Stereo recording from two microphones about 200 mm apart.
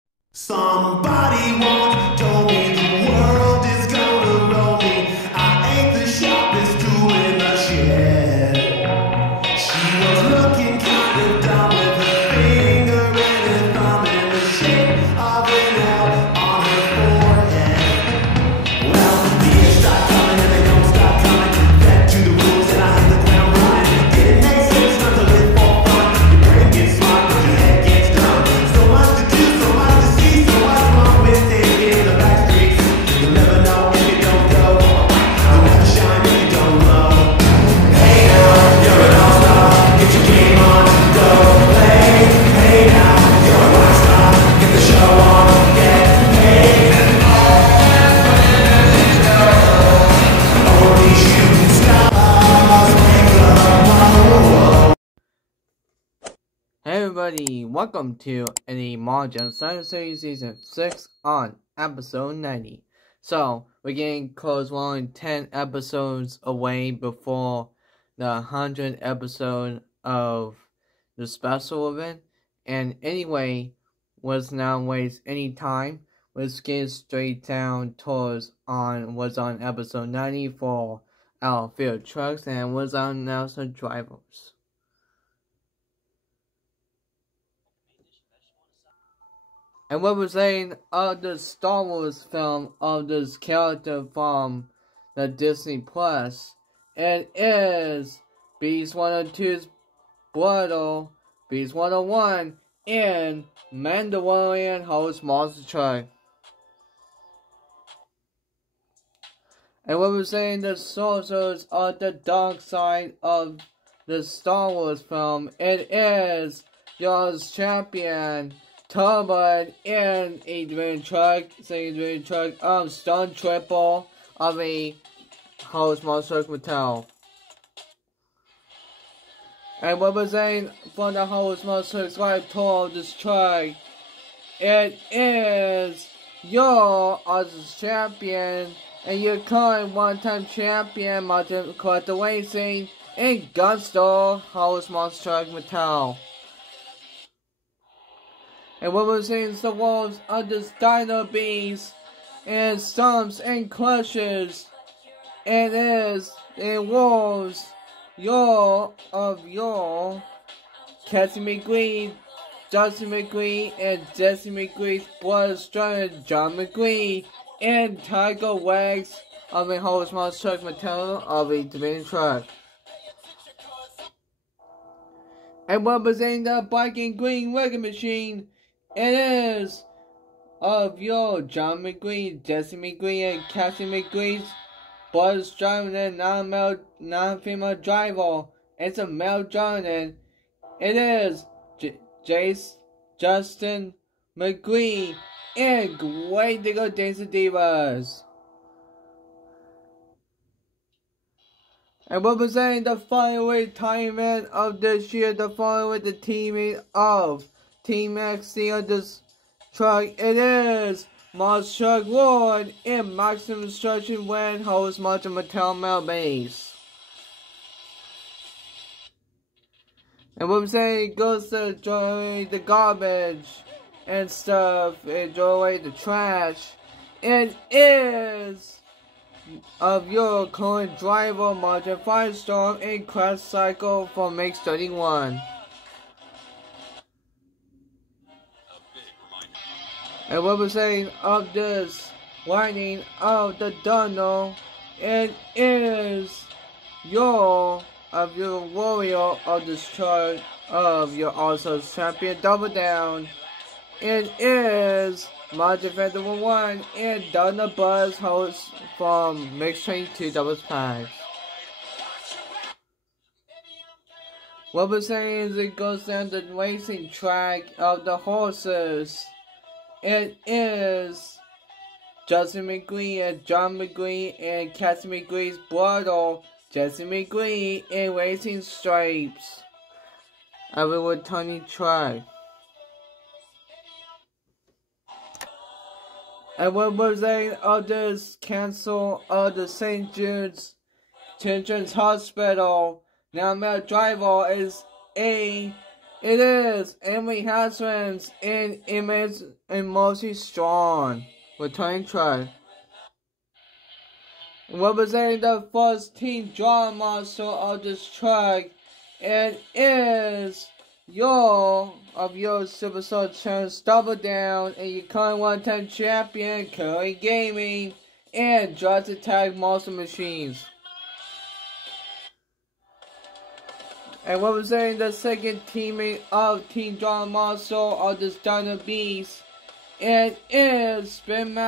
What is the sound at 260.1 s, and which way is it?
Speech, 5° left (ahead or behind).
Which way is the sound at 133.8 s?
55° left (ahead or behind).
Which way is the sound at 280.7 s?
10° left (ahead or behind).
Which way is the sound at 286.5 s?
25° right (ahead or behind).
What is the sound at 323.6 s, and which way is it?
Music, 55° left (ahead or behind).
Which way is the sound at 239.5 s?
55° left (ahead or behind).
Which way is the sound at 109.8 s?
15° right (ahead or behind).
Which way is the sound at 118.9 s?
25° right (ahead or behind).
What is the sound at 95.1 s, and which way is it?
Speech, 20° right (ahead or behind).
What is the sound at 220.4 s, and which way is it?
Speech, 5° right (ahead or behind).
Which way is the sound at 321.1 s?
55° left (ahead or behind).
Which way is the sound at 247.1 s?
25° right (ahead or behind).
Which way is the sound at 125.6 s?
10° left (ahead or behind).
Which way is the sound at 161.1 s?
30° right (ahead or behind).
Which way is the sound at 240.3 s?
15° right (ahead or behind).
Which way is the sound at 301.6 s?
5° left (ahead or behind).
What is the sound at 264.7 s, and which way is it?
Speech, 20° right (ahead or behind).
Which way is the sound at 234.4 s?
5° right (ahead or behind).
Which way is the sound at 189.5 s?
30° right (ahead or behind).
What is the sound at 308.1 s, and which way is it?
Speech, 30° right (ahead or behind).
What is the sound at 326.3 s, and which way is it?
Speech, 25° right (ahead or behind).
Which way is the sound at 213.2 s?
30° right (ahead or behind).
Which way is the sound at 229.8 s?
20° right (ahead or behind).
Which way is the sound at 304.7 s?
15° right (ahead or behind).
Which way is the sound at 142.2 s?
25° right (ahead or behind).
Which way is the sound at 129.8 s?
10° right (ahead or behind).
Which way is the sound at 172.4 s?
55° left (ahead or behind).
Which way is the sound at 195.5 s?
30° right (ahead or behind).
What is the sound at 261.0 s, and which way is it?
Music, 55° left (ahead or behind).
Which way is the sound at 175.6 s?
5° right (ahead or behind).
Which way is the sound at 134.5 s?
35° right (ahead or behind).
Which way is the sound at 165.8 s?
30° right (ahead or behind).